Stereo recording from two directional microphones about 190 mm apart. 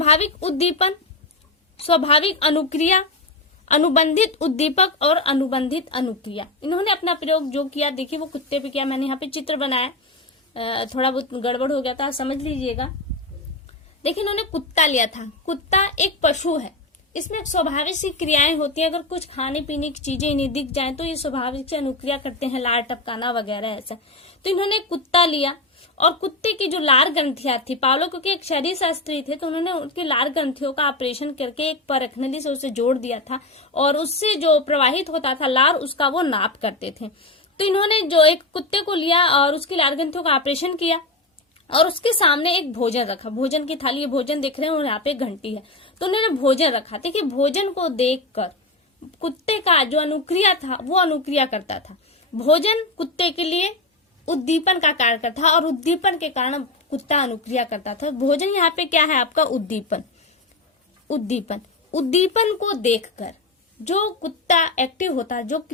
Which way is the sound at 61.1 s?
35° left (ahead or behind).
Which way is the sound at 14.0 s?
30° left (ahead or behind).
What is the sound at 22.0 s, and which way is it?
A woman's voice, 30° left (ahead or behind).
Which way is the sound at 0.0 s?
35° left (ahead or behind).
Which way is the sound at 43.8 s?
30° left (ahead or behind).